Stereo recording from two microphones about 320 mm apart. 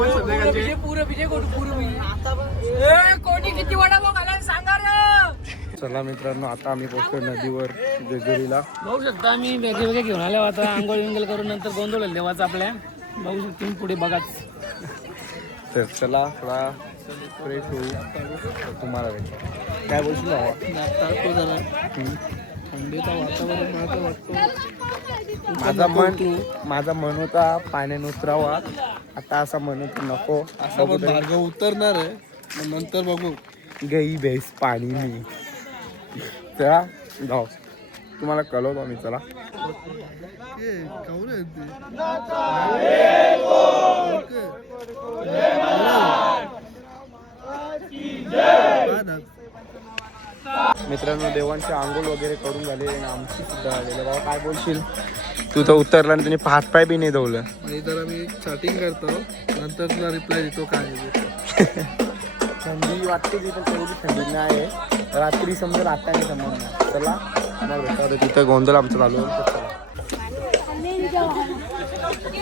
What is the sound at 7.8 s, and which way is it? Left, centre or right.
Speech, left.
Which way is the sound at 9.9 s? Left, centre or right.
Centre.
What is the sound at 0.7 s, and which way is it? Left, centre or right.
Speech, right.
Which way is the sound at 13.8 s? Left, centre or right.
Left.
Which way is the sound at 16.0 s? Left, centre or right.
Centre.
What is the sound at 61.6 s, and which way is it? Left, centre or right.
Speech, right.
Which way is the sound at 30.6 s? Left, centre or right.
Left.